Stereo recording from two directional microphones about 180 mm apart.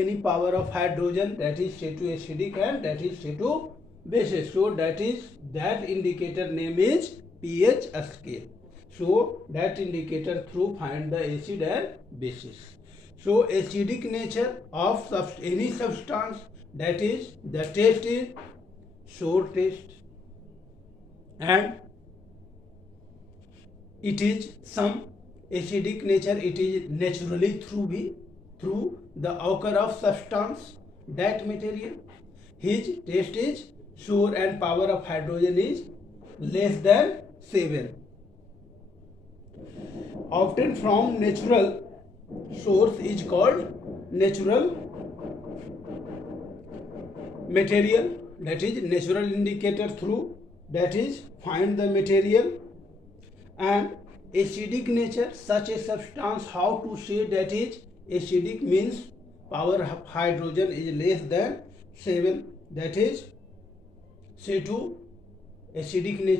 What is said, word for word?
any power of hydrogen, that is stereoacidic and that is stereobases. So that is that indicator name is pH scale. So that indicator through find the acid and bases. So acidic nature of subst any substance, that is the test is sour test, and it is some acidic nature, it is naturally through be through the occur of substance that material. His test is sour and power of hydrogen is less than seven. Obtained from natural source is called natural material, that is natural indicator through, that is find the material. And acidic nature, such a substance, how to say that is acidic, means power of hydrogen is less than seven, that is say to acidic nature.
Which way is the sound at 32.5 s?
5° left (ahead or behind).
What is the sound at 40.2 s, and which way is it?
A man's voice, 15° left (ahead or behind).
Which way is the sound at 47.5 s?
10° left (ahead or behind).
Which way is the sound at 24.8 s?
10° right (ahead or behind).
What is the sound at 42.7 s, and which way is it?
A man's voice, 20° left (ahead or behind).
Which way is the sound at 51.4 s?
20° left (ahead or behind).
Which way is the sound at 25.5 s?
5° left (ahead or behind).